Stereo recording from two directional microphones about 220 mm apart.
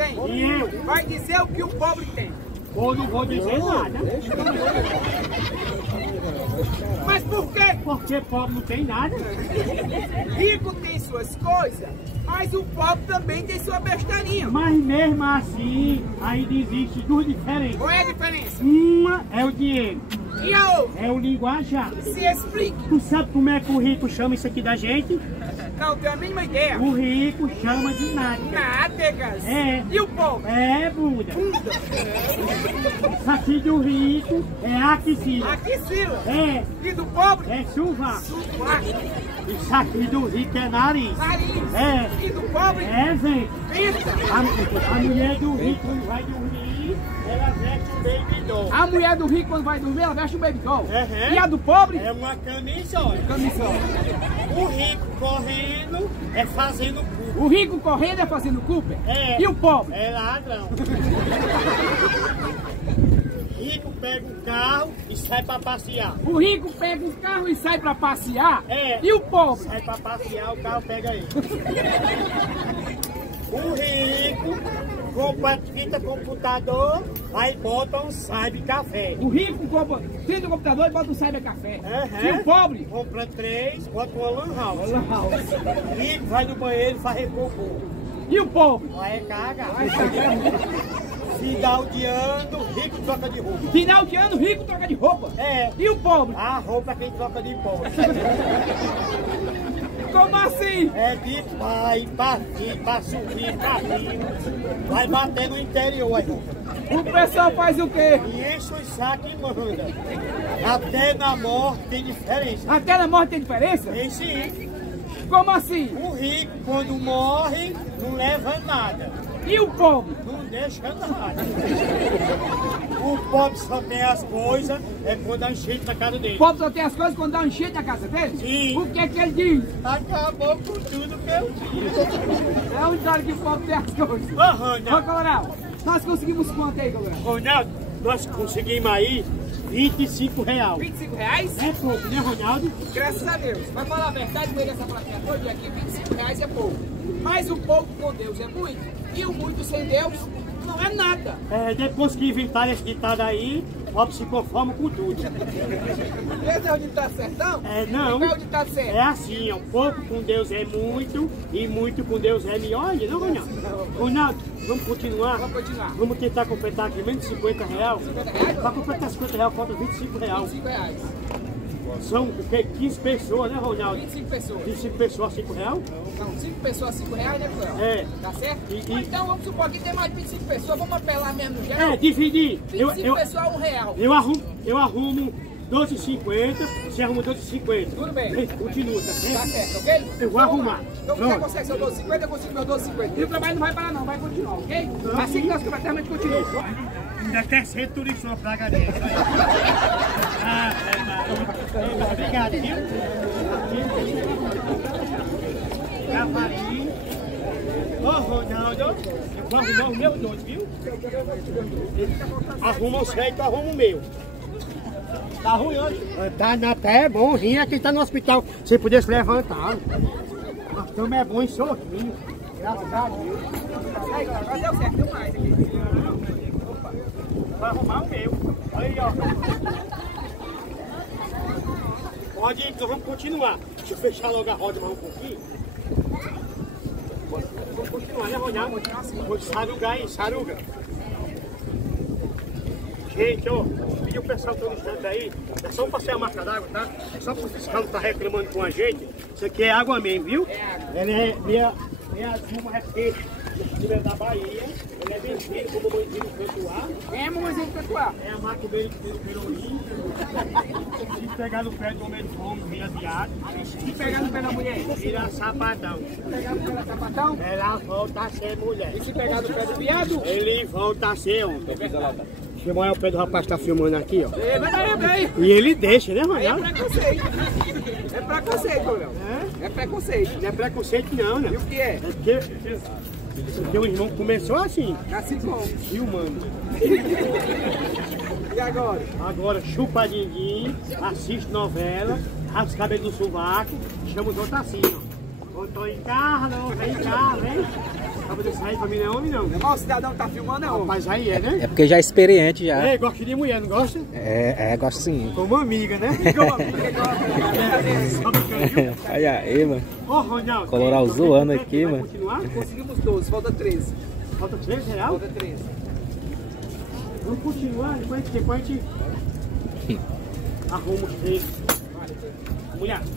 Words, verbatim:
Vai dizer o que o pobre tem. Ou não vou dizer nada. Mas por quê? Porque pobre não tem nada. Rico tem suas coisas, mas o pobre também tem sua bestarinha. Mas mesmo assim, ainda existe duas diferenças. Qual é a diferença? Uma é o dinheiro. E a outra? É o linguajar. Se explique. Tu sabe como é que o rico chama isso aqui da gente? Não tenho a mínima ideia. O rico chama de nádegas. Nádegas? É. E o pobre? É bunda. Bunda. Isso aqui do rico é axila. Axila? É. E do pobre? É sovaco. Sovaco. Isso aqui do rico é nariz. Nariz? É. E do pobre? É vento. Vento. A, a mulher do rico quando vai dormir, ela veste um baby doll. A mulher do rico quando vai dormir, ela veste um baby doll. Uhum. E a do pobre? É uma camisola. Camisola. O rico correndo é fazendo culpa. O rico correndo é fazendo culpa? É. E o pobre? É ladrão. O rico pega o carro e sai pra passear. O rico pega o carro e sai pra passear? É. E o pobre? Sai pra passear, o carro pega ele. O rico compra trinta computador, aí bota um Cyber café. O rico compra trinta computador e bota um Cyber café. Uhum. E o pobre? Compra três, bota uma lan house. Lan house. O rico vai no banheiro e faz cocô. E o pobre? Vai cagar. Vai cagar. Final de ano, rico troca de roupa. Final de ano, rico troca de roupa? É. E o pobre? A roupa é quem troca de pobre. Como assim? É de pai, pra filho, pra subir, pra filho. Vai bater no interior aí. O pessoal faz o quê? E enche o saco e manda. Até na morte tem diferença. Até na morte tem diferença? Tem sim. Como assim? O rico, quando morre, não leva nada. E o pobre? Não deixa nada. O pobre só tem as coisas é quando dá enchente na casa dele. O pobre só tem as coisas quando dá enchente na casa dele? Sim. O que é que ele diz? Acabou com tudo que eu tinha. É onde hora que o pobre tem as coisas. Aham, ô, Colorado, nós conseguimos quanto aí, Colorado? Ronaldo, nós conseguimos aí vinte e cinco reais. vinte e cinco reais? É pouco, né, Ronaldo? Graças a Deus. Vai falar a verdade, ver essa plaquinha toda aqui, vinte e cinco reais é pouco. Mas o pouco com Deus é muito. E o muito sem Deus não é nada. É, depois que inventaram esse ditado aí, o pobre se conforma com tudo. Esse é o ditado certão? É, não. Qual é o ditado certo? É assim, ó, pouco com Deus é muito e muito com Deus é melhor, não, Ronaldo? Ronaldo, vamos continuar? Vamos continuar. Vamos tentar completar aqui menos de cinquenta reais. cinquenta reais? Para completar cinquenta reais, falta vinte e cinco reais. vinte e cinco reais. São o que? quinze pessoas, né, Ronaldo? vinte e cinco pessoas. vinte e cinco pessoas a cinco reais? Não, cinco pessoas a cinco reais, né, Cléo? É. Tá certo? E, e... Então vamos supor que tem mais de vinte e cinco pessoas, vamos apelar mesmo no geral? É, dividir. vinte e cinco eu, eu, pessoas a um real. Eu arrumo, eu arrumo doze e cinquenta, você arruma doze e cinquenta. Tudo bem. Continua, tá certo? Tá certo, ok? Eu vou arrumar. Então você consegue seu doze e cinquenta, eu consigo meu doze e cinquenta. E o trabalho não vai parar não, vai continuar, ok? Não, assim que nós completamente continuamos. Ainda quer ser turista uma praga dessa. Ah, é, obrigado, viu? Cavalinho. Ô, Ronaldo, eu vou arrumar o meu dois, viu? Arruma o certo, arruma o meu. Tá ruim hoje? Tá até bonzinho, aqui tá no hospital. Se pudesse levantar. A cama é bom em sorriso. Graças a Deus. Aí, galera, vai dar o certo mais aqui. Vai arrumar o meu. Aí, ó. Pode ir, então vamos continuar. Deixa eu fechar logo a roda mais um pouquinho. Vamos continuar, né, Ronaldo? Vou de saruga aí, saruga. Gente, ó, pedi o pessoal todo instante aí, é só um passeio a marca d'água, tá? É só para o fiscal não tá reclamando com a gente. Isso aqui é água mesmo, viu? É água. Ela é meia, meia azul, marreteira, da Bahia. Ela é vendida como mamãezinho do Cantuá. É, mamãezinho do Cantuá. É a marca dele que tem o peroninho. Se pegar no pé do homem de fome, vira viado. Se pegar no pé da mulher, vira sapatão. Se pegar no pé da sapatão, ela volta a ser mulher. E se pegar no pé do viado, ele volta a ser homem. Deixa eu molhar o pé do rapaz que tá filmando aqui, ó. É, vai daí, vai. E ele deixa, né, Ronaldo? É preconceito. É preconceito, Léo. É? É preconceito. Não é preconceito não, né? E o que é? É porque, porque o irmão começou assim. Assim como? Filmando. E agora? Agora chupa dindim, assiste novela, rasga os cabelos do sovaco, chama os outros assim, ó. Eu tô em carro, não, vem em carro, vem. Acaba de sair pra mim não é homem não. Irmão, o cidadão tá filmando é homem. Mas aí é, né? É porque já é experiente já. É, gosta de mulher, não gosta? É, é, gosta sim. Como amiga, né? Como amiga, gosta. Olha aí, mano. Ô, Ronaldo. Coloral zoando aqui, mano. Continuar? Conseguimos doze, falta treze. Falta treze real? Falta treze. Vamos continuar, depois a gente, depois a gente arruma os treze. Mulher,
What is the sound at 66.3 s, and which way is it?
Speech, 25° left (ahead or behind).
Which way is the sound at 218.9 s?
5° right (ahead or behind).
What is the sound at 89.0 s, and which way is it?
Speech, 15° right (ahead or behind).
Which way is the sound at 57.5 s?
25° left (ahead or behind).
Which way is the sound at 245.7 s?
10° left (ahead or behind).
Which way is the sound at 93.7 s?
30° left (ahead or behind).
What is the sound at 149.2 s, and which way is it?
Speech, 20° right (ahead or behind).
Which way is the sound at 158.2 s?
20° right (ahead or behind).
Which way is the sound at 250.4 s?
35° right (ahead or behind).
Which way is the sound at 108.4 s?
15° right (ahead or behind).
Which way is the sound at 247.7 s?
5° right (ahead or behind).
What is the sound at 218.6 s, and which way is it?
Speech, 15° left (ahead or behind).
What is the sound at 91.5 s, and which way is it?
Speech, 15° right (ahead or behind).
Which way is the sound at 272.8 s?
25° left (ahead or behind).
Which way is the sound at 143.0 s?
15° right (ahead or behind).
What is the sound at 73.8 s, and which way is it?
Speech, 15° right (ahead or behind).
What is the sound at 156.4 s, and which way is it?
Speech, 20° right (ahead or behind).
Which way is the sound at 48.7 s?
15° left (ahead or behind).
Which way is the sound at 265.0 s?
5° left (ahead or behind).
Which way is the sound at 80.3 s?
30° left (ahead or behind).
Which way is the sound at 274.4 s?
20° right (ahead or behind).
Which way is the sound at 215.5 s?
30° left (ahead or behind).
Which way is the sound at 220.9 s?
15° right (ahead or behind).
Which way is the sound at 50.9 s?
15° right (ahead or behind).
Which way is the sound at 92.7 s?
15° right (ahead or behind).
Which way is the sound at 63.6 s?
20° right (ahead or behind).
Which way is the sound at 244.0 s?
10° left (ahead or behind).